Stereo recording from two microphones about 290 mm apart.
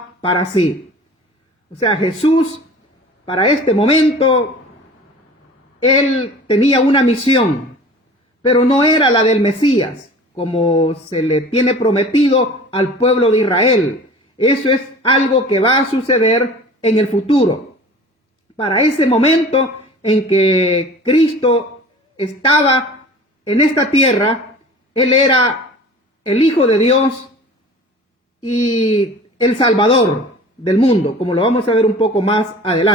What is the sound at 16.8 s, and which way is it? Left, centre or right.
Speech, left.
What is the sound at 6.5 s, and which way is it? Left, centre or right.
Speech, centre.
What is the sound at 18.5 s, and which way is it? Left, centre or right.
Speech, centre.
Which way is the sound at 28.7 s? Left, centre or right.
Centre.